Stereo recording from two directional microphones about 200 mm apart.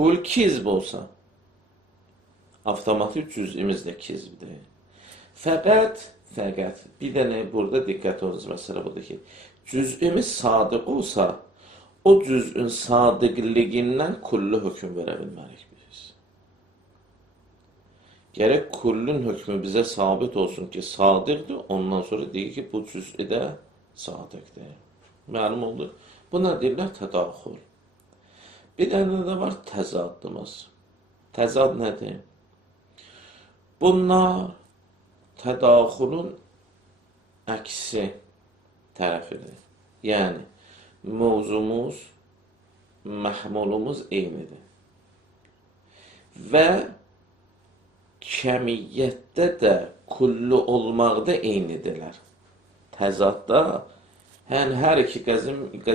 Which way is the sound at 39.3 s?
35° right (ahead or behind).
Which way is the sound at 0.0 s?
35° right (ahead or behind).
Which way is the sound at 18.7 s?
30° right (ahead or behind).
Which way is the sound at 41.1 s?
35° right (ahead or behind).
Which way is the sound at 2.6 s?
35° right (ahead or behind).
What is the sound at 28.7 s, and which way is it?
Speech, 30° right (ahead or behind).